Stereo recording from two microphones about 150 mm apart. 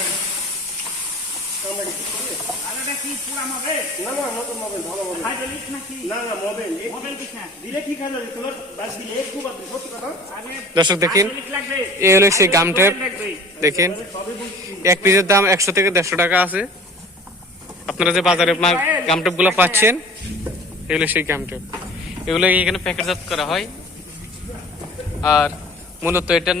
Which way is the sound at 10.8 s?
25° right (ahead or behind).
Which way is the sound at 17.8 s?
5° right (ahead or behind).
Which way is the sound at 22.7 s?
5° left (ahead or behind).